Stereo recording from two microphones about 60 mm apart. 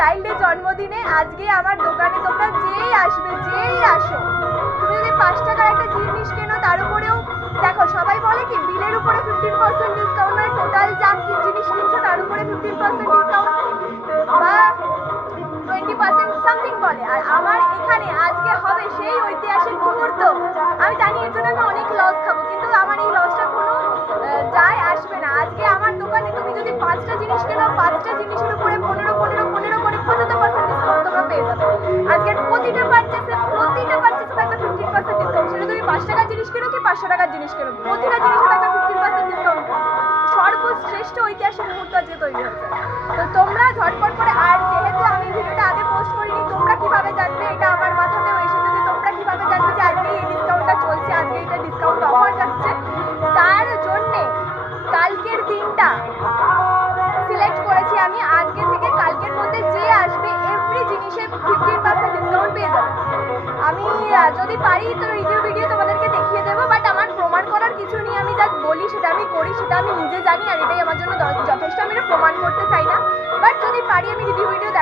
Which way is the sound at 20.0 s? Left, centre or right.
Centre.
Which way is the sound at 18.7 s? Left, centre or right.
Centre.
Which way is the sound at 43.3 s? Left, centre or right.
Centre.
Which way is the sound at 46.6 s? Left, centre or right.
Centre.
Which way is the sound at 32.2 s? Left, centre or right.
Centre.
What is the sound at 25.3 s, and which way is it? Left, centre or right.
Child singing, centre.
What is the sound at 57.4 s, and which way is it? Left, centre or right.
Music, centre.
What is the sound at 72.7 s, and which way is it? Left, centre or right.
Speech, centre.